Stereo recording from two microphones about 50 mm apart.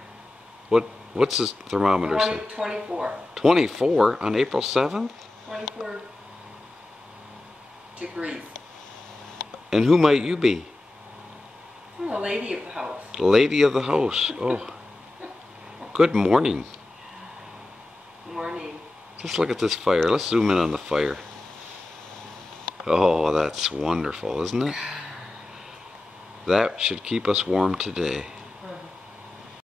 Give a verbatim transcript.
What what's the thermometer say? twenty-four. twenty-four on April seventh? twenty-four degrees. And who might you be? I'm the lady of the house. Lady of the house. Oh. Good morning. Morning. Just look at this fire. Let's zoom in on the fire. Oh, that's wonderful, isn't it? That should keep us warm today.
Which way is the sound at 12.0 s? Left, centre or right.
Centre.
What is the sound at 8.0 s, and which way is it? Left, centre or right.
Speech, right.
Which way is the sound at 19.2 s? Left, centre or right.
Centre.